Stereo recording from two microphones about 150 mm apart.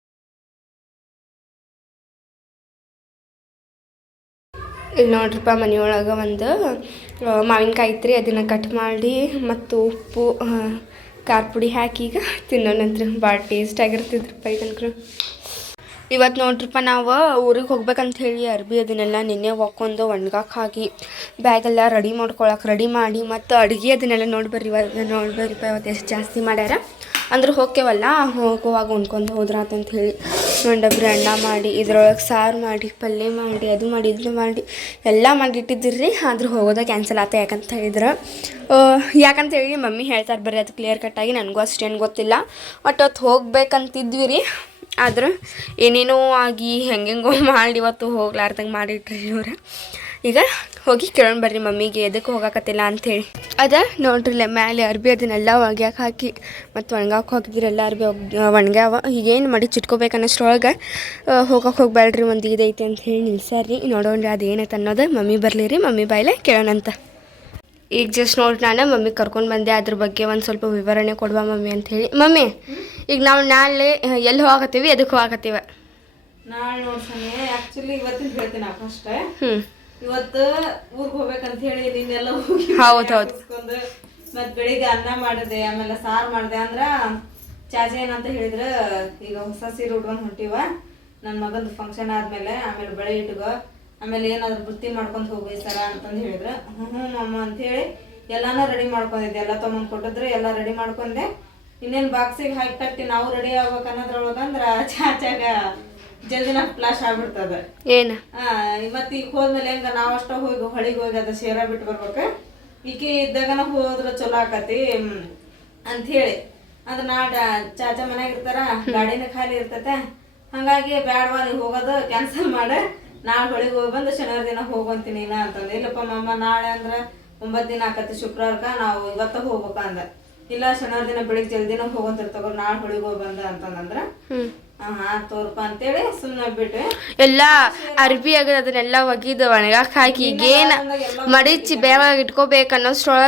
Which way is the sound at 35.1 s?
Centre (ahead or behind).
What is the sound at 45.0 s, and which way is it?
A woman's voice, 10° right (ahead or behind).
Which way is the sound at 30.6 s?
10° right (ahead or behind).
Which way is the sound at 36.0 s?
25° right (ahead or behind).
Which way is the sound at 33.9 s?
40° right (ahead or behind).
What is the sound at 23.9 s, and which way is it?
Speech, centre (ahead or behind).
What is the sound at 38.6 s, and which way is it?
A woman's voice, 5° right (ahead or behind).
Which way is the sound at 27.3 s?
5° right (ahead or behind).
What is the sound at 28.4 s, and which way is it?
Speech, 30° right (ahead or behind).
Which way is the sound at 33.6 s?
60° right (ahead or behind).